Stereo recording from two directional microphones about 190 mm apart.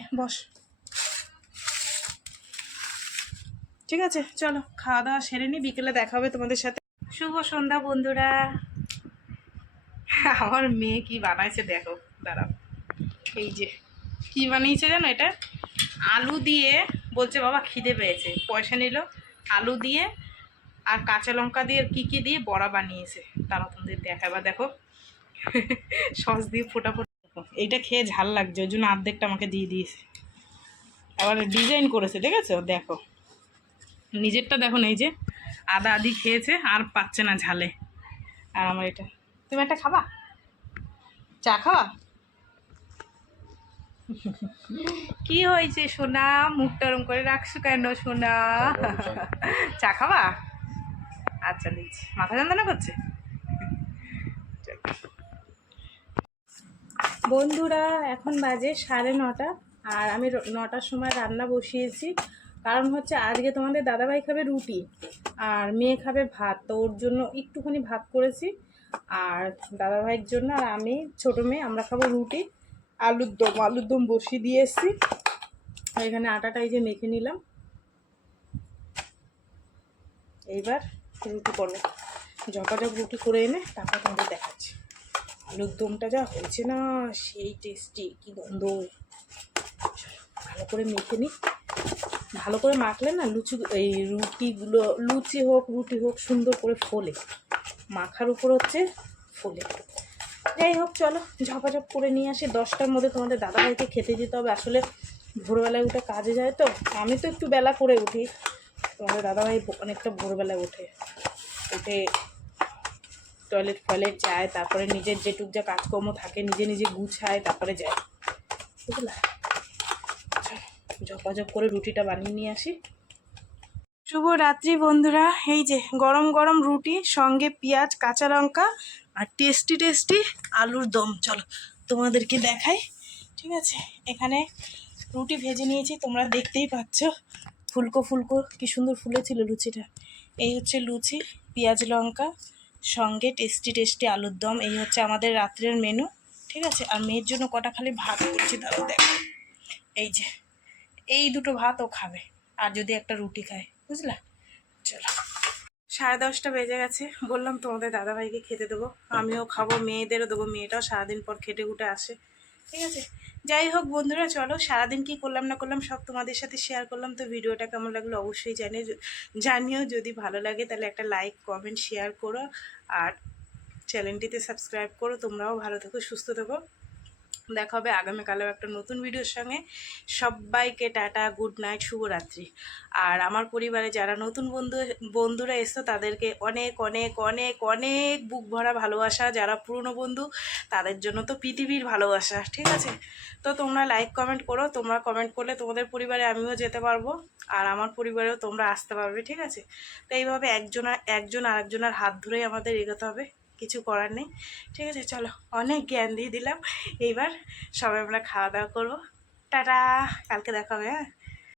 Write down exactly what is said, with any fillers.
বস, ঠিক আছে চলো খাওয়া দাওয়া সেরে নি, বিকেলে দেখা হবে তোমাদের সাথে। শুভ সন্ধ্যা বন্ধুরা। আমার মেয়ে কি বানাইছে দেখো, দাঁড়াও। এই যে কি বানিয়েছে জানো, এটা আলু দিয়ে, বলছে বাবা খিদে পেয়েছে, পয়সা নিল, আলু দিয়ে আর কাঁচা লঙ্কা দিয়ে কি কি দিয়ে বড়া বানিয়েছে, তারা তোমাদের দেখাবা। দেখো সস দিয়ে ফোটা ফোটা, দেখো এইটা খেয়ে ঝাল লাগছে, ওই জন্য অর্ধেকটা আমাকে দিয়ে দিয়েছে। আবার ডিজাইন করেছে, ঠিক আছে দেখো নিজেরটা দেখো না, এই যে আদা আদি খেয়েছে আর পাচ্ছে না ঝালে। আর আমার এটা, তুমি একটা খাবা, চা খাওয়া? কি হয়েছে সোনা, মুখটা ওরম করে রাখছো কেন সোনা? চা খাবা? আচ্ছা দিচ্ছি। মাথা যন্ত্রণা করছে? বন্ধুরা এখন বাজে সাড়ে নটা, আর আমি নটার সময় রান্না বসিয়েছি। কারণ হচ্ছে আজকে তোমাদের দাদাভাই খাবে রুটি আর মেয়ে খাবে ভাত, তো ওর জন্য একটুখানি ভাত করেছি, আর দাদাভাইয়ের জন্য আর আমি ছোটো মেয়ে আমরা খাবো রুটি। আলুর দম আলুর দম বসিয়ে দিয়ে এসেছি। এখানে আটাটা এই যে মেখে নিলাম, এইবার রুটি করবো। ঝপাঝপ রুটি করে এনে তারপর তোমাদের দেখাচ্ছি। আলুর দমটা যা হয়েছে না, সেই টেস্টি, কি গন্ধ। ভালো করে মেখে নিই, ভালো করে মাখলে না লুচি, এই রুটিগুলো লুচি হোক রুটি হোক সুন্দর করে ফোলে, মাখার উপর হচ্ছে ফোলে। যাই হোক চলো ঝপাঝপ করে নিয়ে আসি। দশটার মধ্যে তোমাদের দাদাভাইকে খেতে দিতে হবে। আসলে ভোরবেলায় উঠে কাজে যায়, তো আমি তো একটু বেলা করে উঠি, তোমাদের দাদাভাই অনেকটা ভোরবেলায় উঠে উঠে টয়লেট ফয়লেট যায়, তারপরে নিজের যেটুক যা কাজকর্ম থাকে নিজে নিজে গুছায়, তারপরে যায়, বুঝলা। ঝপাঝপ করে রুটিটা বানিয়ে নিয়ে আসি। শুভ রাত্রি বন্ধুরা। এই যে গরম গরম রুটি, সঙ্গে পেঁয়াজ কাঁচা লঙ্কা আর টেস্টি টেস্টি আলুর দম। চলো তোমাদেরকে দেখাই, ঠিক আছে। এখানে রুটি ভেজে নিয়েছি, তোমরা দেখতেই পাচ্ছ ফুলকো ফুলকো কি সুন্দর ফুলেছিল লুচিটা। এই হচ্ছে লুচি, পেঁয়াজ লঙ্কা, সঙ্গে টেস্টি টেস্টি আলুর দম। এই হচ্ছে আমাদের রাত্রের মেনু, ঠিক আছে। আর মেয়ের জন্য কটা খালি ভাত করছি, তাহলে দেখো এই যে এই দুটো ভাত ও খাবে, আর যদি একটা রুটি খায়, বুঝলা। চলো সাড়ে দশটা বেজে গেছে, বললাম তোমাদের দাদাভাইকে খেতে দেবো, আমিও খাবো, মেয়েদেরও দেবো, মেয়েটাও সারাদিন পর খেটে উঠে আসে, ঠিক আছে। যাই হোক বন্ধুরা, চলো সারাদিন কি করলাম না করলাম সব তোমাদের সাথে শেয়ার করলাম। তো ভিডিওটা কেমন লাগলো অবশ্যই জানিয়ে জানিও যদি ভালো লাগে তাহলে একটা লাইক কমেন্ট শেয়ার করো, আর চ্যানেলটিতে সাবস্ক্রাইব করো। তোমরাও ভালো থেকো, সুস্থ থেকো। দেখা হবে আগামীকালেও একটা নতুন ভিডিওর সঙ্গে। সবাইকে টাটা, গুড নাইট, শুভরাত্রি। আর আমার পরিবারে যারা নতুন বন্ধু বন্ধুরা এসছো তাদেরকে অনেক অনেক অনেক অনেক বুক ভরা ভালোবাসা। যারা পুরনো বন্ধু তাদের জন্য তো পৃথিবীর ভালোবাসা, ঠিক আছে। তো তোমরা লাইক কমেন্ট করো, তোমরা কমেন্ট করলে তোমাদের পরিবারে আমিও যেতে পারবো, আর আমার পরিবারেও তোমরা আসতে পারবে, ঠিক আছে। তো এইভাবে একজন একজন আরেকজনের হাত ধরেই আমাদের এগোতে হবে, কিছু করার নেই, ঠিক আছে। চলো অনেক জ্ঞান দিয়ে দিলাম, এইবার সবাই আমরা খাওয়া দাওয়া করবো। টাটা, কালকে দেখা হবে। হ্যাঁ।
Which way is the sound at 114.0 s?
Centre (ahead or behind).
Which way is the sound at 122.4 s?
10° right (ahead or behind).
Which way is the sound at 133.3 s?
5° right (ahead or behind).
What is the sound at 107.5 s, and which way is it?
Speech, 5° left (ahead or behind).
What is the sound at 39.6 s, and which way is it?
Speech, centre (ahead or behind).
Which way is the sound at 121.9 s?
5° left (ahead or behind).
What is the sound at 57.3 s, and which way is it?
Speech, 5° right (ahead or behind).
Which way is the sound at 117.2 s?
Centre (ahead or behind).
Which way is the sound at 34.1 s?
15° right (ahead or behind).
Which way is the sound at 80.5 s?
5° right (ahead or behind).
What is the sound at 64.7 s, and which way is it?
Speech, 20° left (ahead or behind).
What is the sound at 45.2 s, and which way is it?
A woman's voice, 15° right (ahead or behind).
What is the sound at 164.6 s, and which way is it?
Speech, 5° right (ahead or behind).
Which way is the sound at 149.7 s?
5° left (ahead or behind).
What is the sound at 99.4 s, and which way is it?
Speech, 5° left (ahead or behind).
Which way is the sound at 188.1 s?
Centre (ahead or behind).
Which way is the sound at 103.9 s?
10° right (ahead or behind).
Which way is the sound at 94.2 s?
5° right (ahead or behind).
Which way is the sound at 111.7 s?
5° left (ahead or behind).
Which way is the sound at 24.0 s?
10° right (ahead or behind).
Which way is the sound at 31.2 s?
10° right (ahead or behind).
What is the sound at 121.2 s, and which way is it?
Speech, 5° right (ahead or behind).